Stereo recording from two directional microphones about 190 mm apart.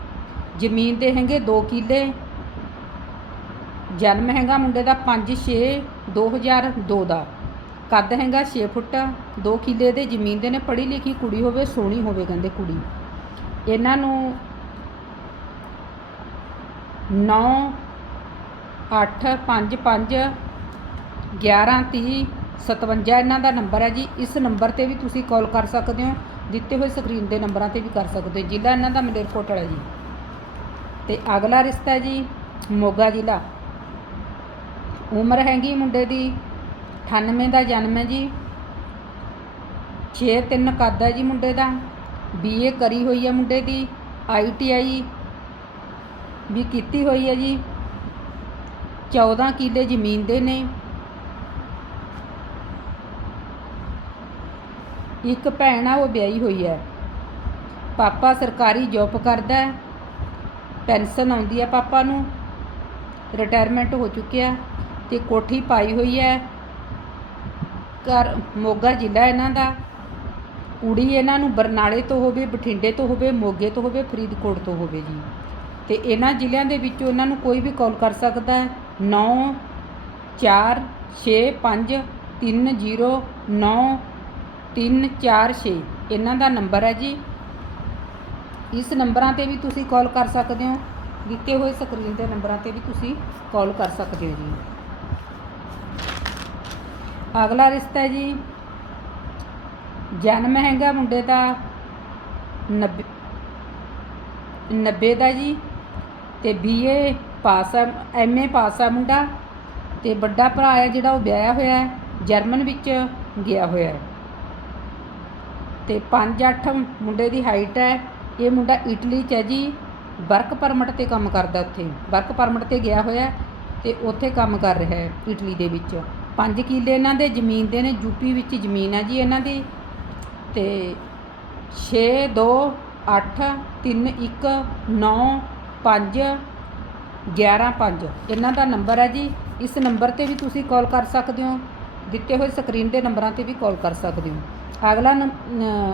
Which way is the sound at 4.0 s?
25° right (ahead or behind).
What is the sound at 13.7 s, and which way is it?
A woman's voice, 20° right (ahead or behind).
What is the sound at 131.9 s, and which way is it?
A woman's voice, 25° right (ahead or behind).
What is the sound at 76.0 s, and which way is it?
A woman's voice, 25° right (ahead or behind).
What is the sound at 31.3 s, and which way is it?
A woman's voice, 20° right (ahead or behind).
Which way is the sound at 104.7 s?
25° right (ahead or behind).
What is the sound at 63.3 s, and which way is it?
A woman's voice, 25° right (ahead or behind).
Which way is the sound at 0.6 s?
25° right (ahead or behind).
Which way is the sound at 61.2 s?
25° right (ahead or behind).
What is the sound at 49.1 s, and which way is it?
A woman's voice, 25° right (ahead or behind).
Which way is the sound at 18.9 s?
25° right (ahead or behind).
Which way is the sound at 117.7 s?
25° right (ahead or behind).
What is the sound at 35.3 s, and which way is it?
A woman's voice, 25° right (ahead or behind).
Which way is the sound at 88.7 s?
25° right (ahead or behind).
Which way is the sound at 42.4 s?
25° right (ahead or behind).